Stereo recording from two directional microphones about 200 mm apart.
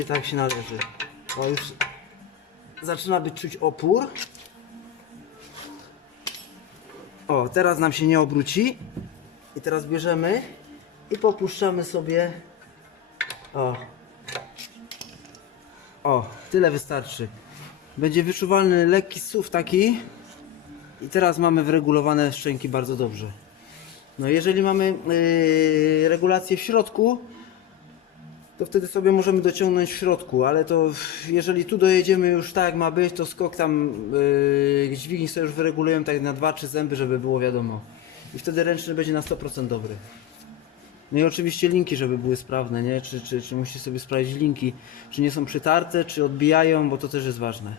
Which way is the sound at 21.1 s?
50° left (ahead or behind).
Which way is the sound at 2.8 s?
60° left (ahead or behind).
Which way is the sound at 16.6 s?
50° left (ahead or behind).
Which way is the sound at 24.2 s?
50° left (ahead or behind).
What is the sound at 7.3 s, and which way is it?
Speech, 55° left (ahead or behind).